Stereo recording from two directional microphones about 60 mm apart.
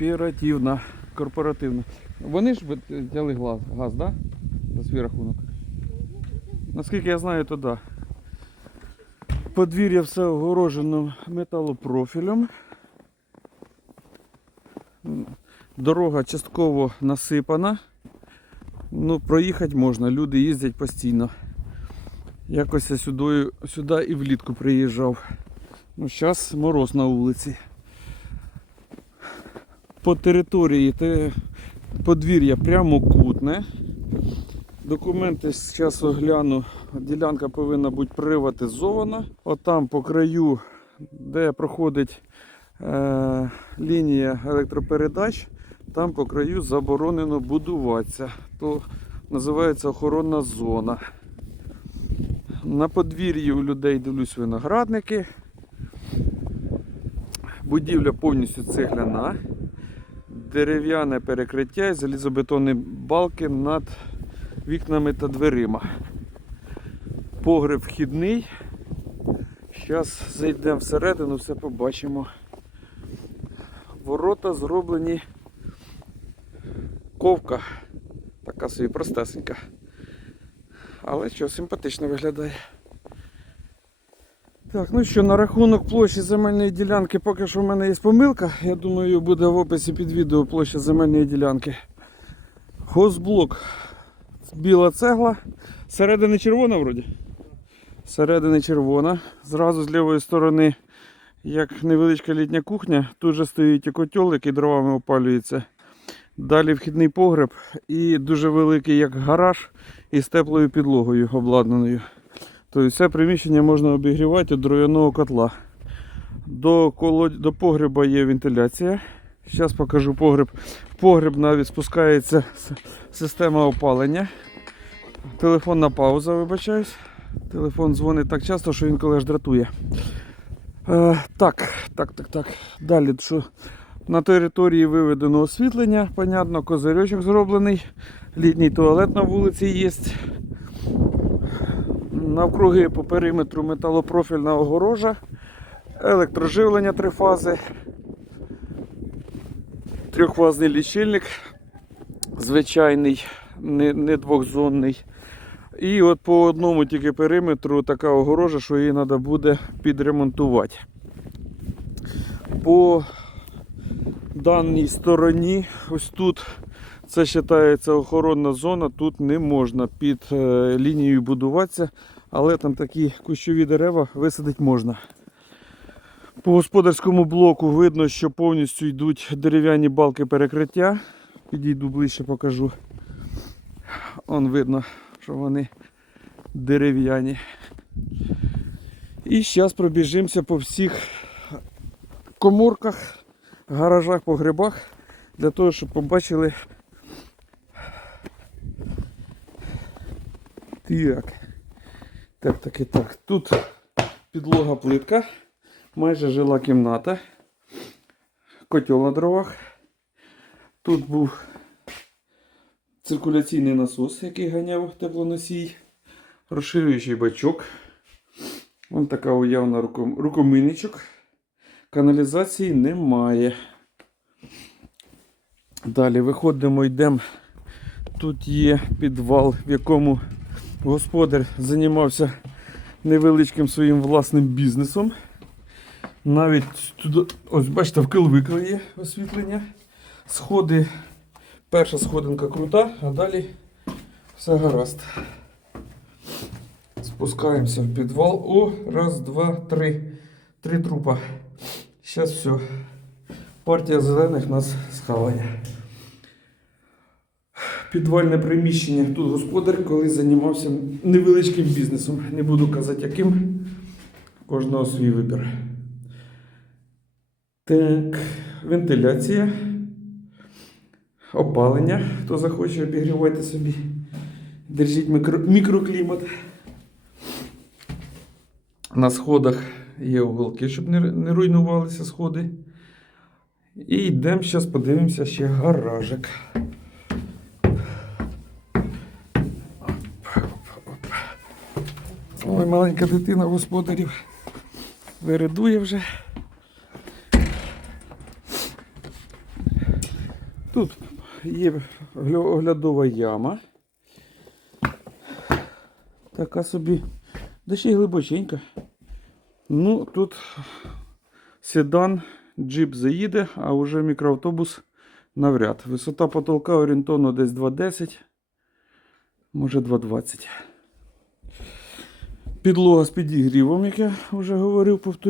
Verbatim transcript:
Кооперативна, корпоративна. Вони ж взяли газ, газ, да? За свій рахунок. Наскільки я знаю, то да. Подвір'я все огорожено металопрофілем. Дорога частково насипана. Ну, проїхати можна, люди їздять постійно. Якось я сюди, сюди і влітку приїжджав. Ну, зараз мороз на вулиці. По території те подвір'я прямокутне. Документи зараз огляну. Ділянка повинна бути приватизована. Отам по краю, де проходить е, лінія електропередач, там по краю заборонено будуватися. То називається охоронна зона. На подвір'ї у людей, дивлюсь, виноградники. Будівля повністю цегляна. Дерев'яне перекриття і залізобетонні балки над вікнами та дверима. Погреб вхідний. Зараз зайдемо всередину, все побачимо. Ворота зроблені ковка. Така собі простесенька. Але що, симпатично виглядає. Так, ну що, на рахунок площі земельної ділянки поки що в мене є помилка. Я думаю, буде в описі під відео площа земельної ділянки. Хозблок. Біла цегла. Середини червона вроді? Середини червона. Зразу з лівої сторони, як невеличка літня кухня, тут же стоїть і котел, який дровами опалюється. Далі вхідний погреб і дуже великий як гараж із теплою підлогою обладнаною. Тобто все приміщення можна обігрівати від дров'яного котла. До, колод... До погреба є вентиляція. Зараз покажу погреб. В погреб навіть спускається система опалення. Телефонна пауза, вибачаюсь. Телефон дзвонить так часто, що він коли аж дратує. Е, так, так, так, так. Далі, що на території виведено освітлення, понятно, козирьочок зроблений. Літній туалет на вулиці є. Навкруги по периметру металопрофільна огорожа, електроживлення три фази, трьохфазний лічильник, звичайний, не, не двохзонний. І от по одному тільки периметру така огорожа, що її треба буде підремонтувати. По даній стороні, ось тут, це вважається охоронна зона, тут не можна під лінією будуватися, але там такі кущові дерева висадити можна. По господарському блоку видно, що повністю йдуть дерев'яні балки перекриття. Підійду ближче, покажу. Он видно, що вони дерев'яні. І зараз пробіжимося по всіх коморках, гаражах, погребах, для того, щоб побачили. Так, так, так і так. Тут підлога плитка, майже жила кімната, котел на дровах. Тут був циркуляційний насос, який ганяв теплоносій, розширюючий бачок. Ось така уявна руком... рукомийничок. Каналізації немає. Далі виходимо, йдемо. Тут є підвал, в якому господар займався невеличким своїм власним бізнесом. Навіть тут, ось бачите, вкил-викил є освітлення. Сходи, перша сходинка крута, а далі все гаразд. Спускаємося в підвал. О, раз, два, три. Три трупа. Зараз все. Партія зелених нас схаває. Підвальне приміщення. Тут господар колись займався невеличким бізнесом. Не буду казати яким. Кожного свій вибір. Так, вентиляція. Опалення. Хто захоче, обігрівайте собі. Держіть мікро... мікроклімат. На сходах є уголки, щоб не, не руйнувалися сходи. І йдемо, зараз подивимося ще гаражик. Оп, оп, оп. Ой, маленька дитина господарів виридує вже. Тут є оглядова яма. Така собі, да ще й глибоченька. Ну, тут седан, джип заїде, а вже мікроавтобус навряд. Висота потолка орієнтовно десь два десять, може два двадцять. Підлога з підігрівом, як я вже говорив, повторюю.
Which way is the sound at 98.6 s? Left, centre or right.
Left.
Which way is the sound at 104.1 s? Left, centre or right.
Centre.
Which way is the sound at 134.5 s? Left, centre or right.
Left.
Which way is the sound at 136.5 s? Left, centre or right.
Left.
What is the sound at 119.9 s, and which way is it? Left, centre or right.
Speech, centre.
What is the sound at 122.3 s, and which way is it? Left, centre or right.
Speech, left.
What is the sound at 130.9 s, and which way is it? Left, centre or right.
Speech, left.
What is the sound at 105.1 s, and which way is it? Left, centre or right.
Speech, centre.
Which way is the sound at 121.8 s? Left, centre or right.
Centre.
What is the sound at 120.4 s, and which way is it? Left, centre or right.
Speech, centre.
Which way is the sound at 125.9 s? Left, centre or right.
Centre.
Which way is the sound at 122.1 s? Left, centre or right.
Left.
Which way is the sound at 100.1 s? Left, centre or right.
Left.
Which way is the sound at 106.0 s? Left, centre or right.
Centre.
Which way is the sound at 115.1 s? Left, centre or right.
Left.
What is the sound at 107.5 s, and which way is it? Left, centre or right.
Speech, left.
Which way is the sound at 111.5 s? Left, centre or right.
Centre.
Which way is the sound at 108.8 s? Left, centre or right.
Centre.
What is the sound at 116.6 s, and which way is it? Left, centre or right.
Speech, left.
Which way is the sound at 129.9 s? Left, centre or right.
Left.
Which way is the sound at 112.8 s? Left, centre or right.
Left.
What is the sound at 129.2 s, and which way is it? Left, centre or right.
Speech, left.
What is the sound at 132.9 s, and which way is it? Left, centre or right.
Speech, left.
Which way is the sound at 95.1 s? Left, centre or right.
Left.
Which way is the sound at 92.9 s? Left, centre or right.
Left.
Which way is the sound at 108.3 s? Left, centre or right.
Centre.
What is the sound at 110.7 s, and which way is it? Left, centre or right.
Speech, left.